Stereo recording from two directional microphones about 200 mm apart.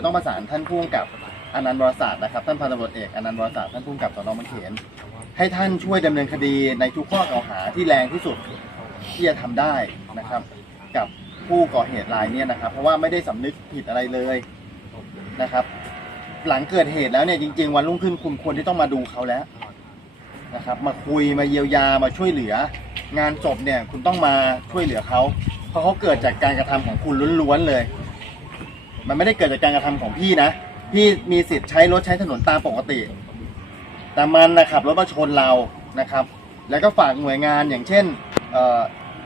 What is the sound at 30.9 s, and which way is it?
A man's voice, 20° left (ahead or behind).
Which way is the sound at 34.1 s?
20° left (ahead or behind).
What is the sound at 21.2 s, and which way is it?
A man's voice, 20° left (ahead or behind).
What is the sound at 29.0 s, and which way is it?
A man's voice, 20° left (ahead or behind).